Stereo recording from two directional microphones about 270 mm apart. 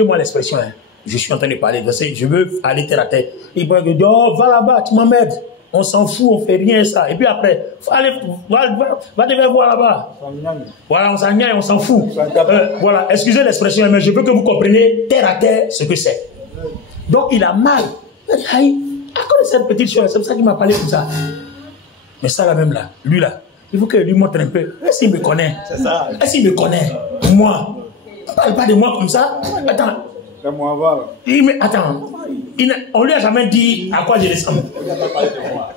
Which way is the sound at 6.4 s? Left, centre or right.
Left.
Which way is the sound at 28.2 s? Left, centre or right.
Left.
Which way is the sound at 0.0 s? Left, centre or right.
Left.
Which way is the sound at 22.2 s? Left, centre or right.
Left.